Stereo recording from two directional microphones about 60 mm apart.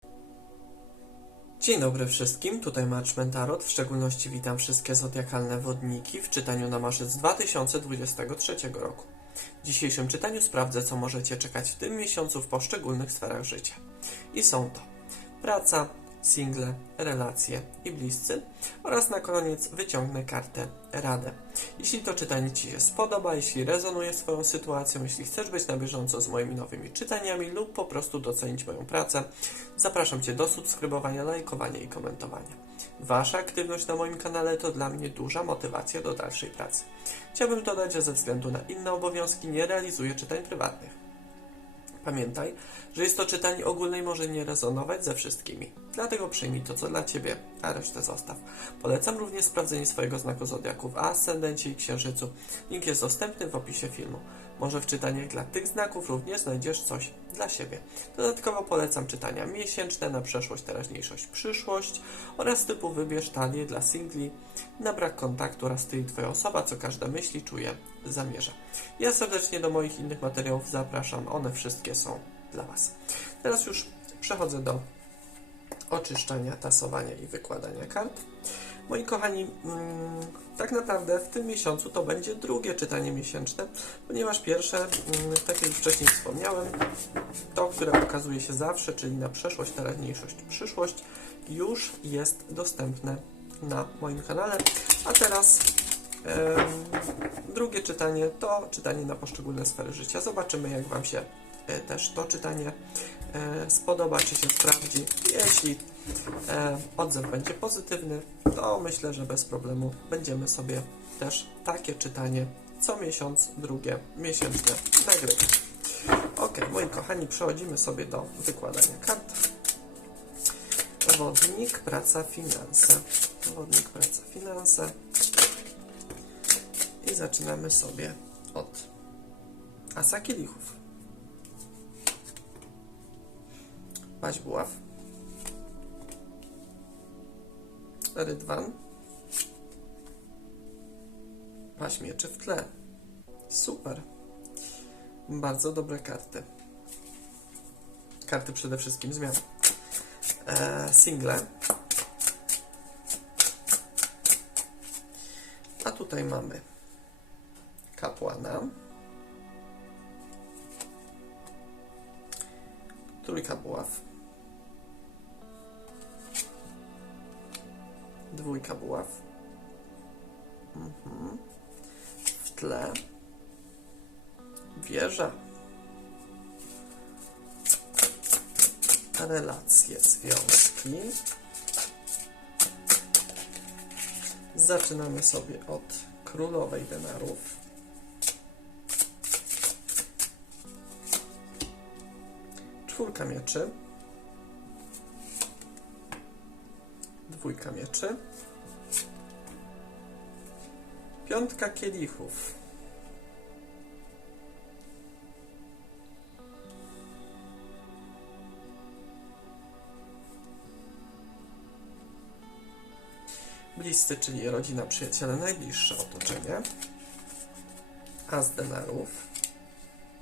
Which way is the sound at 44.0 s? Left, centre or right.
Left.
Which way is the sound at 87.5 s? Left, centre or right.
Left.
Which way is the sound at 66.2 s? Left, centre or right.
Left.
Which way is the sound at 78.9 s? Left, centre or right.
Left.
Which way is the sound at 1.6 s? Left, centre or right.
Left.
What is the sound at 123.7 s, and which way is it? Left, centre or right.
Speech, left.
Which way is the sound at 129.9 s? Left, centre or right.
Left.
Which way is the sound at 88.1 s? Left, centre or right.
Left.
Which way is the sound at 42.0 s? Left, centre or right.
Left.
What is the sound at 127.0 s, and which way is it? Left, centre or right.
Speech, left.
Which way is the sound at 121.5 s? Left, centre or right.
Left.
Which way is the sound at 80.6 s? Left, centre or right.
Left.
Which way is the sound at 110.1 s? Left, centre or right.
Left.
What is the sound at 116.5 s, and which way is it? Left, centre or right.
Speech, left.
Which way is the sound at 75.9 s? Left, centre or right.
Left.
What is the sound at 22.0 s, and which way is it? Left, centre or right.
Speech, left.